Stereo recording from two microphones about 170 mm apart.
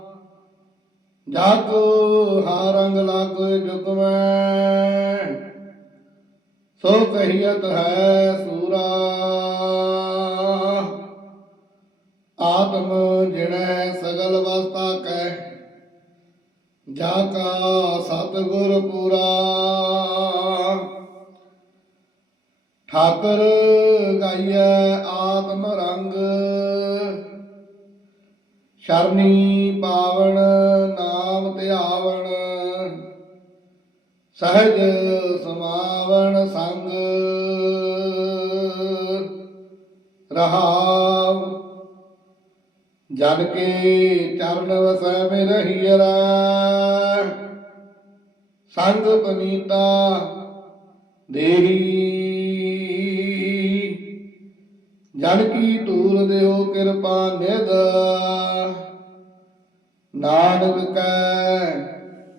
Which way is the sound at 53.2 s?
25° right (ahead or behind).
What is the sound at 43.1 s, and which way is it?
Mantra, 25° right (ahead or behind).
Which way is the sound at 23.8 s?
25° right (ahead or behind).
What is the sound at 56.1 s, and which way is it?
Mantra, 25° right (ahead or behind).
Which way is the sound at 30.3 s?
25° right (ahead or behind).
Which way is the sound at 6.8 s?
25° right (ahead or behind).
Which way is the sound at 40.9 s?
25° right (ahead or behind).